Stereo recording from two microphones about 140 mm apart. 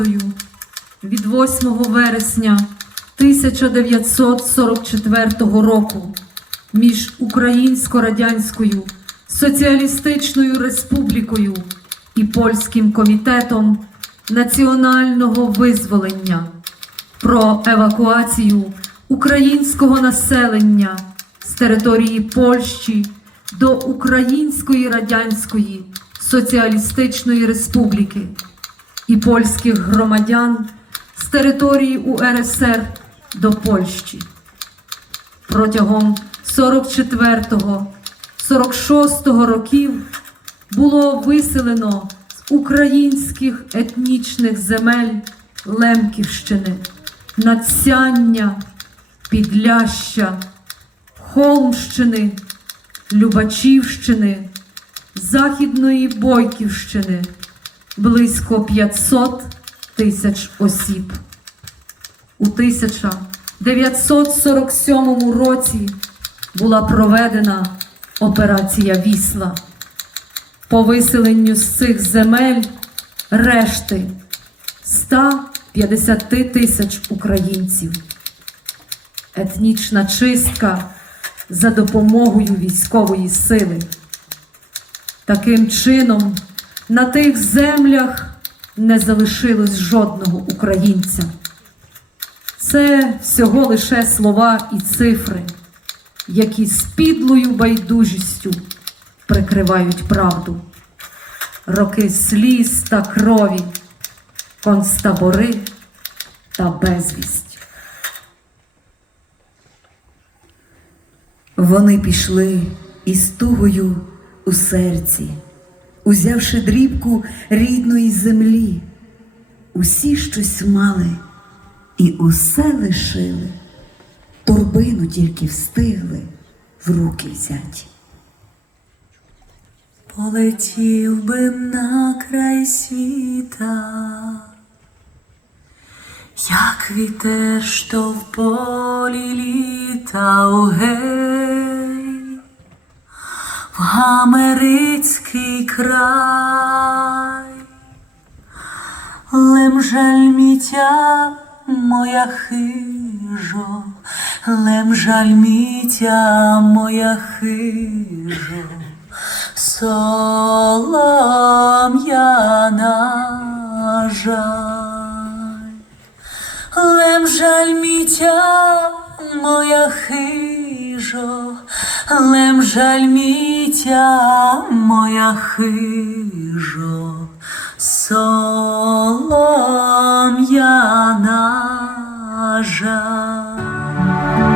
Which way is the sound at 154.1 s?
20° left (ahead or behind).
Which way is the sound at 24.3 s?
5° left (ahead or behind).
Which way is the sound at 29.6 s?
10° left (ahead or behind).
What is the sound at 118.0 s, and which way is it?
A woman's voice, 15° left (ahead or behind).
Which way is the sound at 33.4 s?
5° left (ahead or behind).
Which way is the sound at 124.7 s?
20° left (ahead or behind).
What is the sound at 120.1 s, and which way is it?
A woman's voice, 15° left (ahead or behind).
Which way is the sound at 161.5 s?
30° left (ahead or behind).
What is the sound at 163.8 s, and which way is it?
Music, 30° left (ahead or behind).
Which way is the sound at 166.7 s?
35° left (ahead or behind).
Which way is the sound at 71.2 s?
10° left (ahead or behind).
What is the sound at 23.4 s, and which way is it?
Speech, 5° left (ahead or behind).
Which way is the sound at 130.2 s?
15° left (ahead or behind).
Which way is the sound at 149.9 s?
20° left (ahead or behind).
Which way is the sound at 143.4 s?
10° left (ahead or behind).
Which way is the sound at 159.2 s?
25° left (ahead or behind).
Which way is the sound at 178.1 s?
10° left (ahead or behind).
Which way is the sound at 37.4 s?
10° left (ahead or behind).